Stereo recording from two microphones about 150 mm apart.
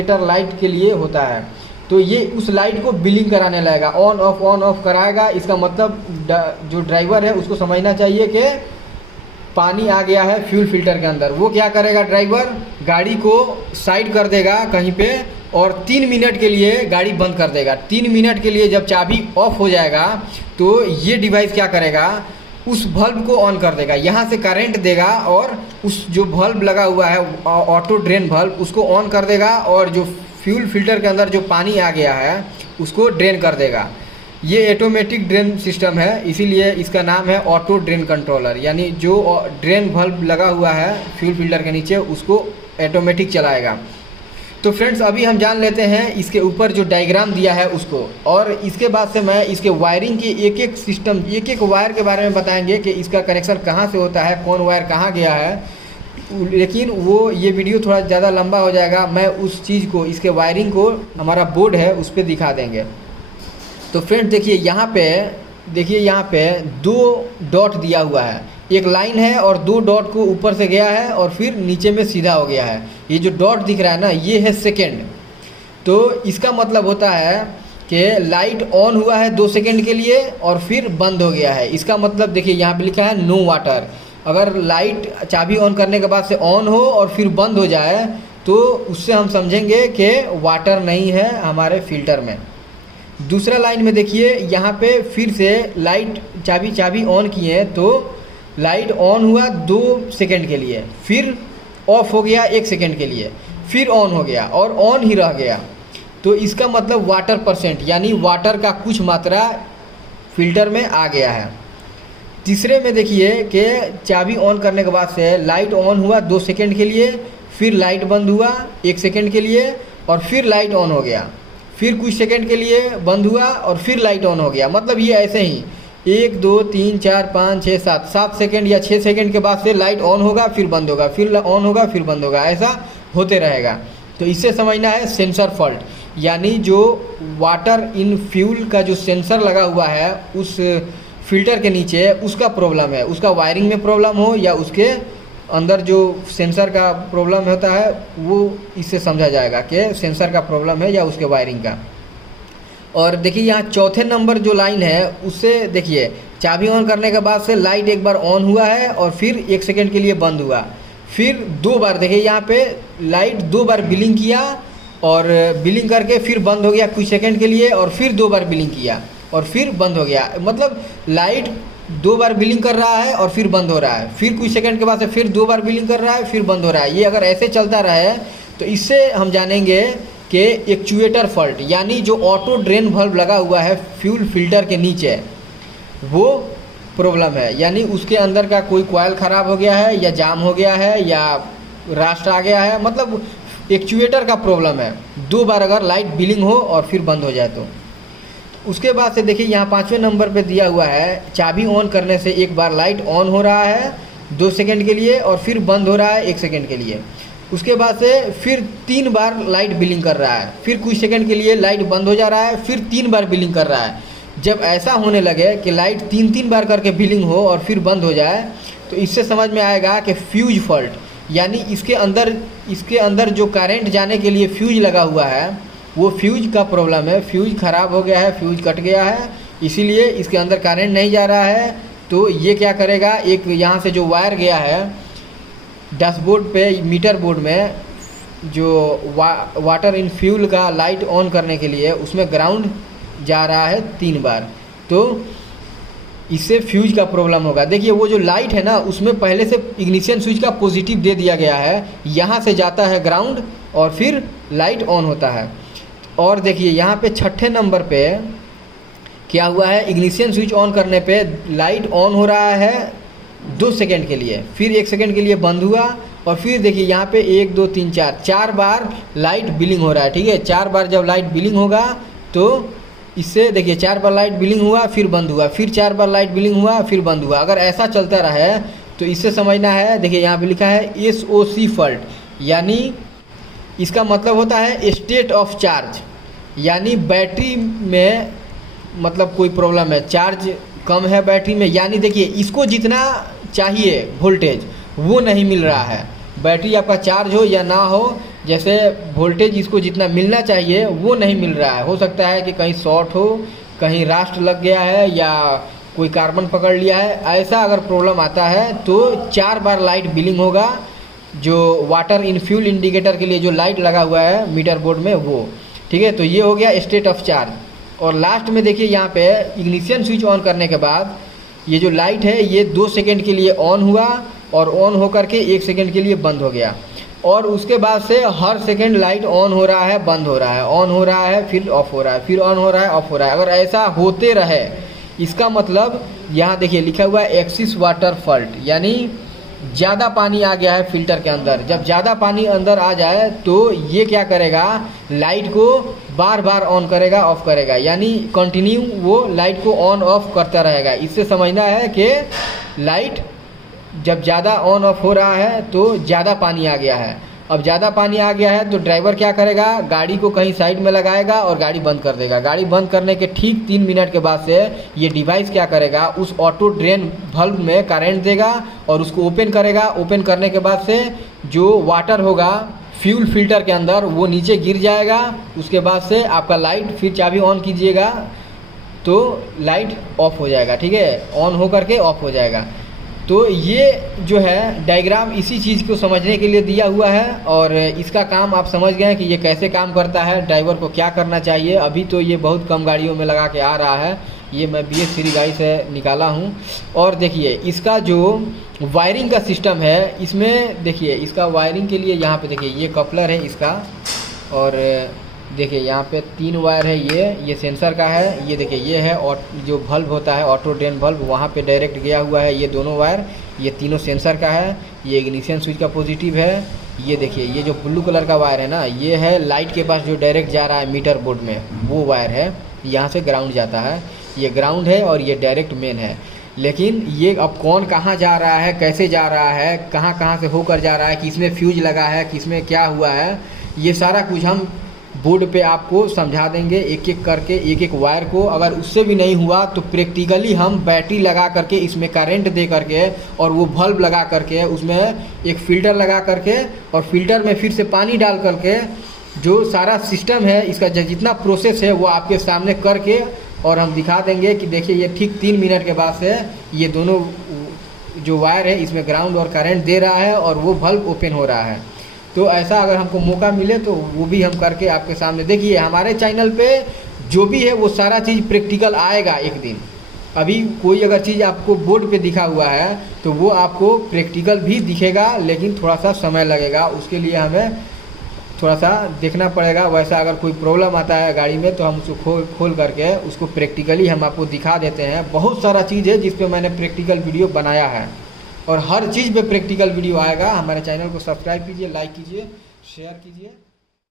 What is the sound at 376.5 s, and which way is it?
A man's voice, 45° right (ahead or behind).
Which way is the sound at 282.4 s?
45° right (ahead or behind).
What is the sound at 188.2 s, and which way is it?
A man's voice, 50° right (ahead or behind).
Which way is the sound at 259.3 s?
60° right (ahead or behind).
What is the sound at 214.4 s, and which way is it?
A man's voice, 60° right (ahead or behind).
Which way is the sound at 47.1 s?
60° right (ahead or behind).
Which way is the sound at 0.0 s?
40° right (ahead or behind).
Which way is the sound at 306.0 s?
50° right (ahead or behind).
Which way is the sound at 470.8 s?
65° right (ahead or behind).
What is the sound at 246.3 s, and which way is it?
A man's voice, 55° right (ahead or behind).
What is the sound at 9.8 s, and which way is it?
A man's voice, 30° right (ahead or behind).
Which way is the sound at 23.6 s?
70° right (ahead or behind).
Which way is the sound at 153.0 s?
65° right (ahead or behind).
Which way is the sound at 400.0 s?
45° right (ahead or behind).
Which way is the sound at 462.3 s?
55° right (ahead or behind).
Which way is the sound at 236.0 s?
60° right (ahead or behind).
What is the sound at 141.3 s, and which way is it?
Speech, 55° right (ahead or behind).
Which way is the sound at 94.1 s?
60° right (ahead or behind).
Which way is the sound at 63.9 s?
60° right (ahead or behind).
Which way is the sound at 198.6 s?
55° right (ahead or behind).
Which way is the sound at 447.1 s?
60° right (ahead or behind).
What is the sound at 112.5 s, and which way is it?
Speech, 65° right (ahead or behind).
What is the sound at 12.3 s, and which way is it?
A man's voice, 60° right (ahead or behind).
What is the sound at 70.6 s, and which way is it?
A man's voice, 55° right (ahead or behind).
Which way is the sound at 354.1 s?
50° right (ahead or behind).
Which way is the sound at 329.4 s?
45° right (ahead or behind).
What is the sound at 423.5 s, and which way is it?
A man's voice, 55° right (ahead or behind).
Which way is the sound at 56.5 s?
70° right (ahead or behind).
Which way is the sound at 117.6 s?
65° right (ahead or behind).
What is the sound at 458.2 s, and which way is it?
Speech, 60° right (ahead or behind).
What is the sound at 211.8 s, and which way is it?
A man's voice, 55° right (ahead or behind).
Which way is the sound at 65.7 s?
55° right (ahead or behind).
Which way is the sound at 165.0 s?
50° right (ahead or behind).